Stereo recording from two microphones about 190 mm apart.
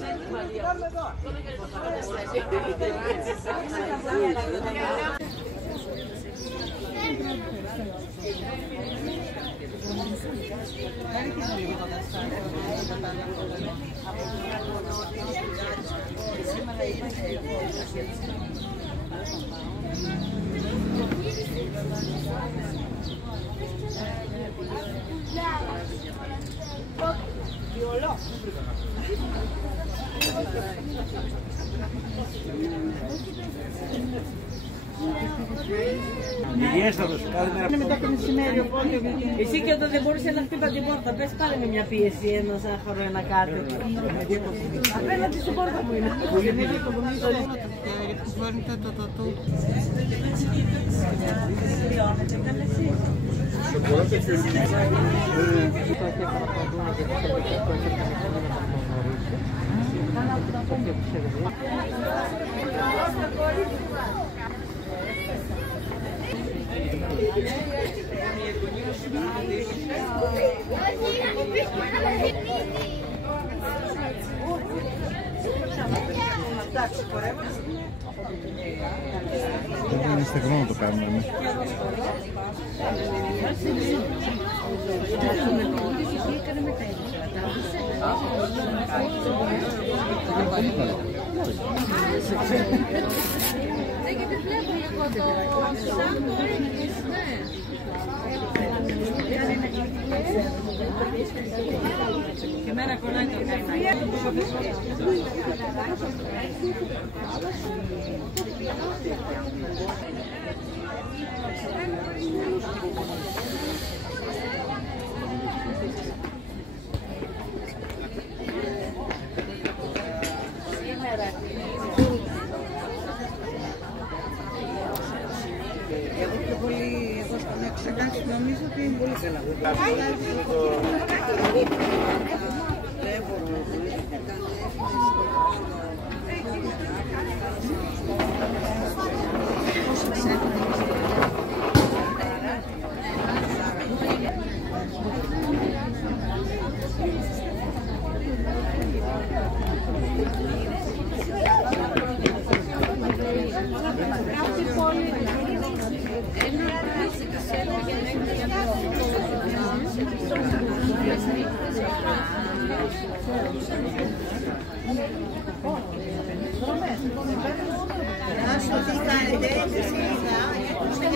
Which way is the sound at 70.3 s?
55° left (ahead or behind).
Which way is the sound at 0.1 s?
Centre (ahead or behind).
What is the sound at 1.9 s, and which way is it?
Speech, centre (ahead or behind).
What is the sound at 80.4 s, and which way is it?
Chatter, 55° left (ahead or behind).